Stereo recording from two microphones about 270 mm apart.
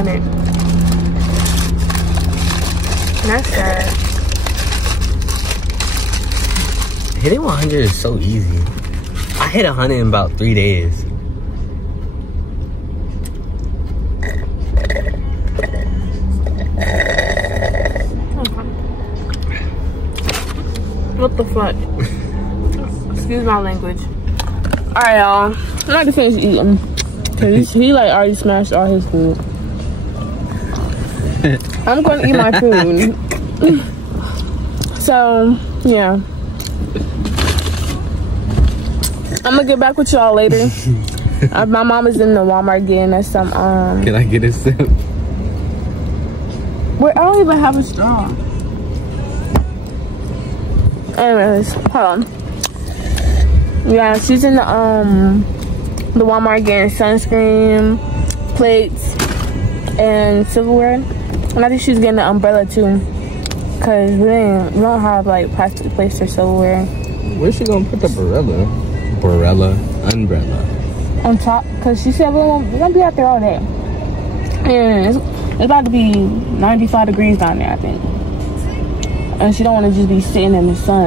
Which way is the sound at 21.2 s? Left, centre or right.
Centre.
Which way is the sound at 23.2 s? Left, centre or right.
Centre.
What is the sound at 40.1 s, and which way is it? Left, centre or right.
Speech, right.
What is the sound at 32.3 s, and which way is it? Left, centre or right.
Speech, centre.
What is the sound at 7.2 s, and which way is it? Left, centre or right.
Speech, centre.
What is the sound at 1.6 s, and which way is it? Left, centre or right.
Vehicle, centre.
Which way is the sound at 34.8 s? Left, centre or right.
Centre.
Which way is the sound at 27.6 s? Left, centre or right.
Centre.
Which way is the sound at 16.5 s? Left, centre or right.
Centre.